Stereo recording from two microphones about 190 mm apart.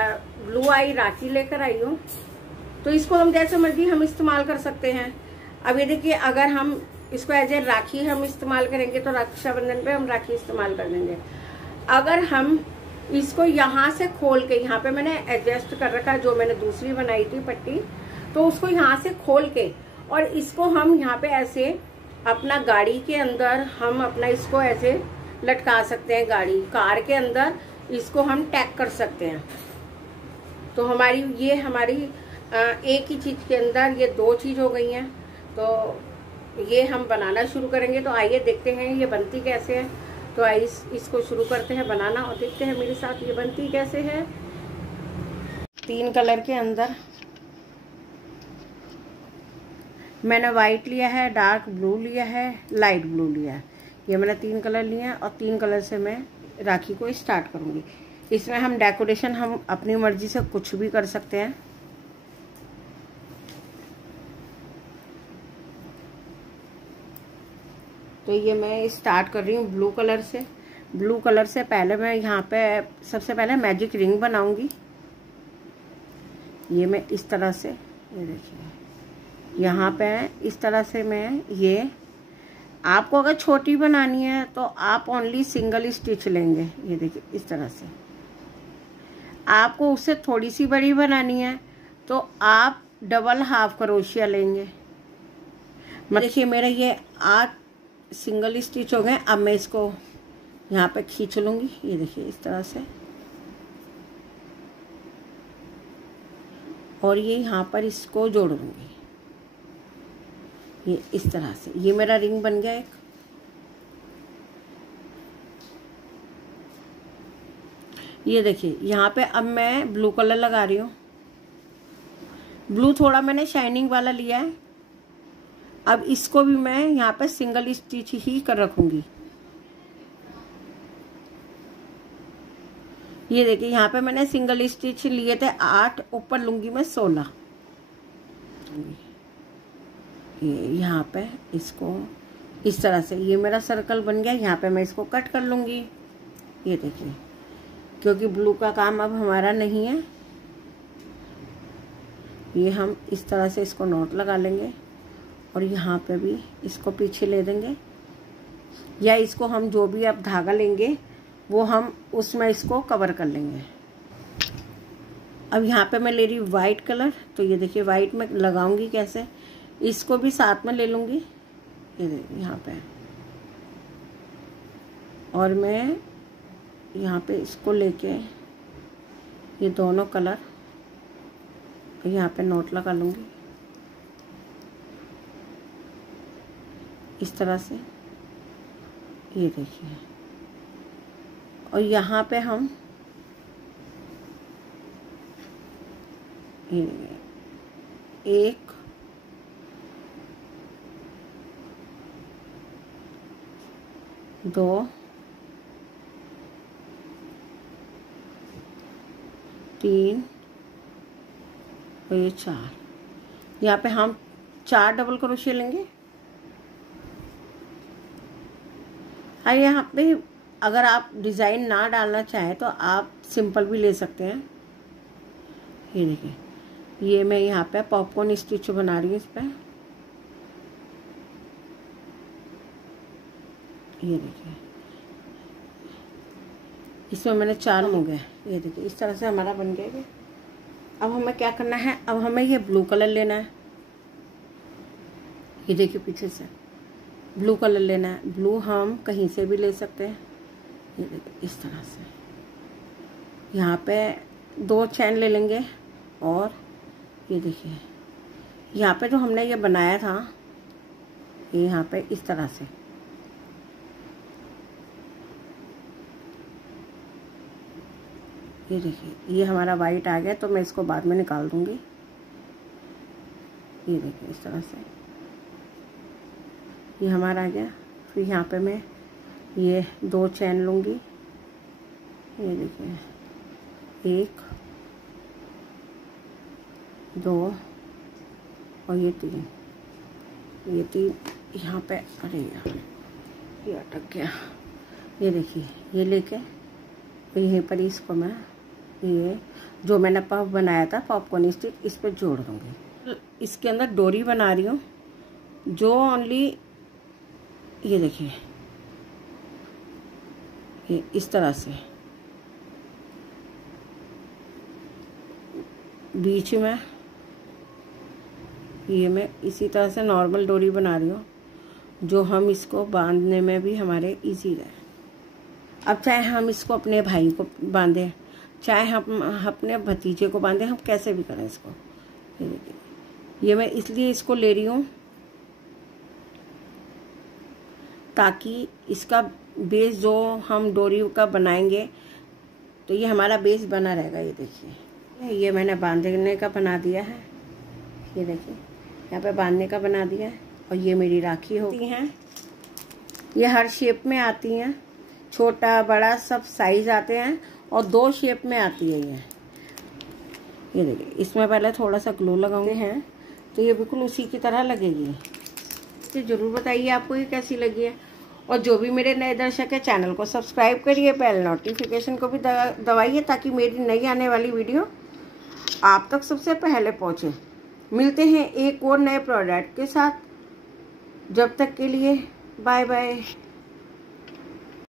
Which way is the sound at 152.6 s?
25° right (ahead or behind).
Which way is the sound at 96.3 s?
30° right (ahead or behind).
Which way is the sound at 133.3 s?
30° right (ahead or behind).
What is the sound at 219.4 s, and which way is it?
A woman's voice, 20° right (ahead or behind).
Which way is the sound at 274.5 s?
15° right (ahead or behind).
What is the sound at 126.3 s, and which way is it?
A woman's voice, 30° right (ahead or behind).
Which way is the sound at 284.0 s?
20° right (ahead or behind).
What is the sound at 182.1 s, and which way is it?
Speech, 25° right (ahead or behind).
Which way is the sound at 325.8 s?
15° right (ahead or behind).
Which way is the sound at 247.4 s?
20° right (ahead or behind).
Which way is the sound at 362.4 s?
25° right (ahead or behind).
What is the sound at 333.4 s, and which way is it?
Speech, 30° right (ahead or behind).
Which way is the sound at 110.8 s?
35° right (ahead or behind).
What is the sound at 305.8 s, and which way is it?
A woman's voice, 35° right (ahead or behind).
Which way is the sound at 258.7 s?
25° right (ahead or behind).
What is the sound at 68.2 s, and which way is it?
Speech, 15° right (ahead or behind).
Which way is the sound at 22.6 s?
Centre (ahead or behind).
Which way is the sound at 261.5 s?
20° right (ahead or behind).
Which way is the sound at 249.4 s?
20° right (ahead or behind).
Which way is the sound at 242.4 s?
25° right (ahead or behind).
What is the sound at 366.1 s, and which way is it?
A woman's voice, 5° right (ahead or behind).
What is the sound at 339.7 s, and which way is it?
Speech, 35° right (ahead or behind).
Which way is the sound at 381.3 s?
10° right (ahead or behind).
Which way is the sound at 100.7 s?
25° right (ahead or behind).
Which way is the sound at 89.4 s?
10° right (ahead or behind).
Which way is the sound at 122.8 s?
35° right (ahead or behind).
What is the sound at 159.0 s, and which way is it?
A woman's voice, 20° right (ahead or behind).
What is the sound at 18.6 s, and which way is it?
A woman's voice, 10° right (ahead or behind).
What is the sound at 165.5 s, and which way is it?
A woman's voice, 30° right (ahead or behind).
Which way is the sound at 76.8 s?
10° right (ahead or behind).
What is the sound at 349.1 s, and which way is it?
A woman's voice, 5° right (ahead or behind).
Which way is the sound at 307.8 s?
35° right (ahead or behind).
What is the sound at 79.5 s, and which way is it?
Speech, 10° right (ahead or behind).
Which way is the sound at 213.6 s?
30° right (ahead or behind).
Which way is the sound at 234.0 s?
35° right (ahead or behind).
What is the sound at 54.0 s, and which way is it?
A woman's voice, 15° right (ahead or behind).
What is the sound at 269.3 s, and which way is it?
A woman's voice, 20° right (ahead or behind).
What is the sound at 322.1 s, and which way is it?
Speech, 35° right (ahead or behind).